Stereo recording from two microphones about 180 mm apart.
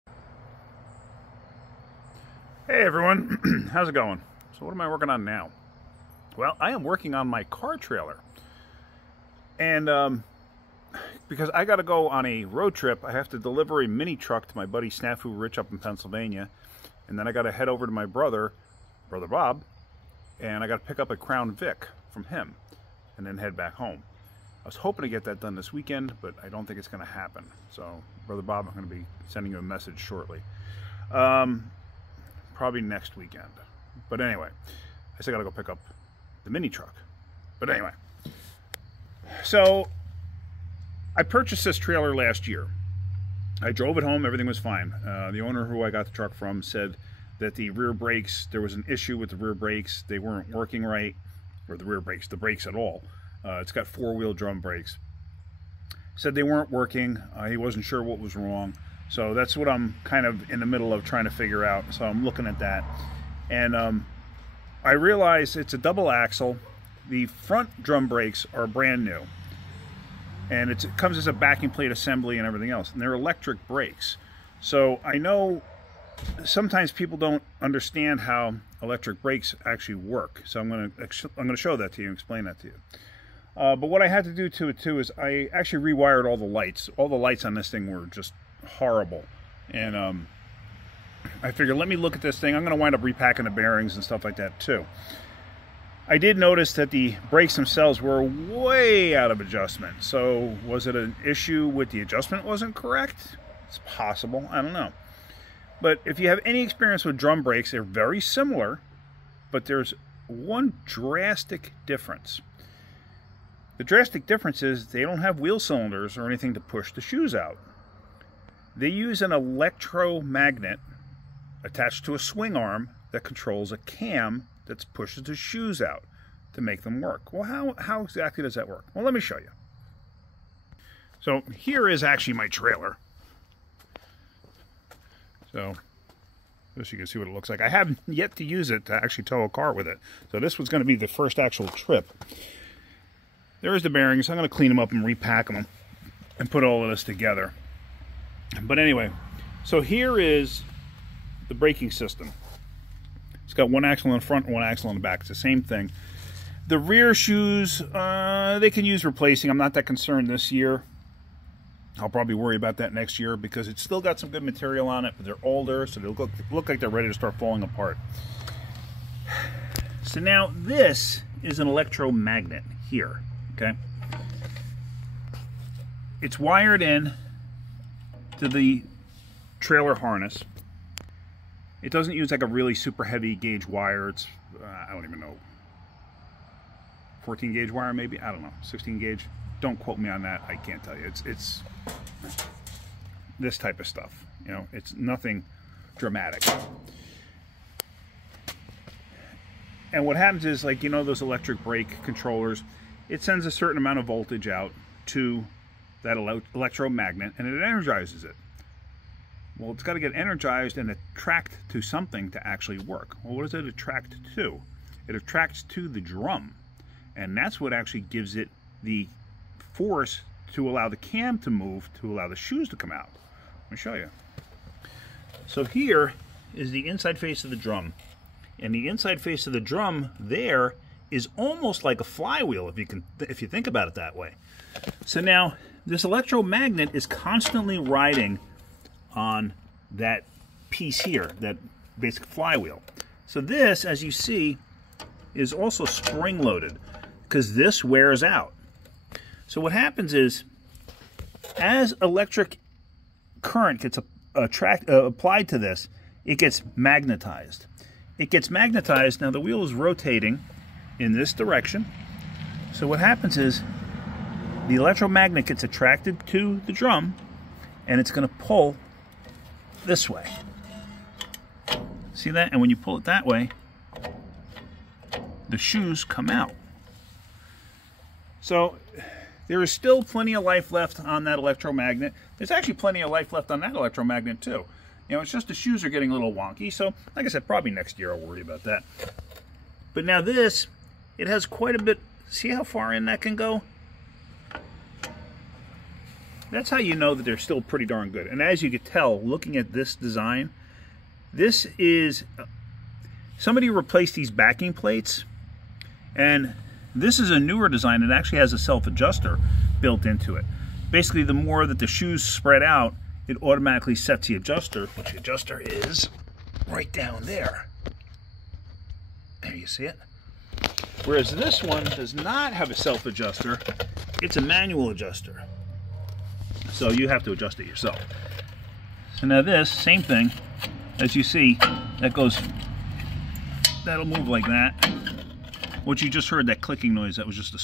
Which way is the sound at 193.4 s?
10° right (ahead or behind).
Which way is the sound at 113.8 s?
20° right (ahead or behind).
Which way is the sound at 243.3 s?
15° right (ahead or behind).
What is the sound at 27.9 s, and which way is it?
Speech, 5° left (ahead or behind).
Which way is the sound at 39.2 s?
15° right (ahead or behind).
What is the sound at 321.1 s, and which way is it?
Speech, 15° right (ahead or behind).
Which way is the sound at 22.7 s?
10° right (ahead or behind).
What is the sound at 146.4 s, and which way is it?
Speech, 5° right (ahead or behind).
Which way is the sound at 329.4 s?
30° right (ahead or behind).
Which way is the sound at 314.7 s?
5° left (ahead or behind).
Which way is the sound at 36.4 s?
15° right (ahead or behind).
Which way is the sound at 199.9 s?
20° right (ahead or behind).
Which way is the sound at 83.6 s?
20° right (ahead or behind).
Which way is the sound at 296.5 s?
10° right (ahead or behind).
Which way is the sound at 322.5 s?
10° right (ahead or behind).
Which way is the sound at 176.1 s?
20° right (ahead or behind).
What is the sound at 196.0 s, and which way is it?
Speech, 20° right (ahead or behind).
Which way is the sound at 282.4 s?
15° right (ahead or behind).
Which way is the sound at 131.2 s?
5° right (ahead or behind).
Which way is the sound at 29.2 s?
10° right (ahead or behind).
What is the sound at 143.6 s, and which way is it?
Speech, 5° right (ahead or behind).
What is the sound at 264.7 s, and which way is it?
Speech, 20° right (ahead or behind).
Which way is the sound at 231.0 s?
10° right (ahead or behind).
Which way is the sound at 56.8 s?
20° right (ahead or behind).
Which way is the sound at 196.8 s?
30° right (ahead or behind).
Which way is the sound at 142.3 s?
45° right (ahead or behind).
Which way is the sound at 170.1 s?
15° right (ahead or behind).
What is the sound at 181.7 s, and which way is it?
Speech, 10° right (ahead or behind).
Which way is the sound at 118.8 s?
15° right (ahead or behind).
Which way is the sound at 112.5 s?
15° right (ahead or behind).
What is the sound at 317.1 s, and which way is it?
Speech, 10° right (ahead or behind).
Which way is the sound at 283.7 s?
25° left (ahead or behind).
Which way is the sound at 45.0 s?
10° right (ahead or behind).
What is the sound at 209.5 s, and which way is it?
Speech, 10° right (ahead or behind).